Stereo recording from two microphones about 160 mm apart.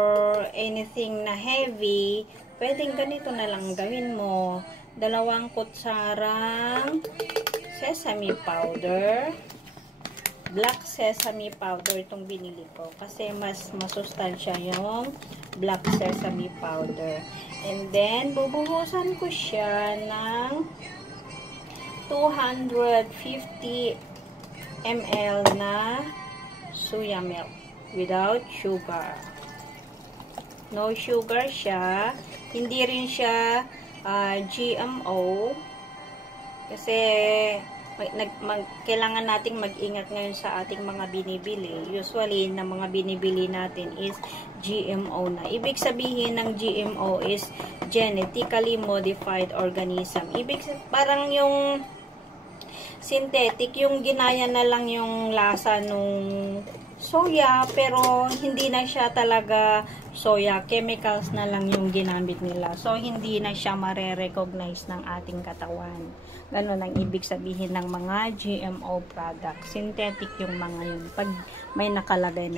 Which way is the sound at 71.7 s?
15° left (ahead or behind).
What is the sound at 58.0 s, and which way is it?
A woman's voice, 15° left (ahead or behind).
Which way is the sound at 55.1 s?
45° left (ahead or behind).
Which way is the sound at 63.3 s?
5° left (ahead or behind).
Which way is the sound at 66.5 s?
20° left (ahead or behind).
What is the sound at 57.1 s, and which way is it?
A child's voice, 35° left (ahead or behind).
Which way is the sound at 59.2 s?
50° left (ahead or behind).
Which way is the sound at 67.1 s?
10° left (ahead or behind).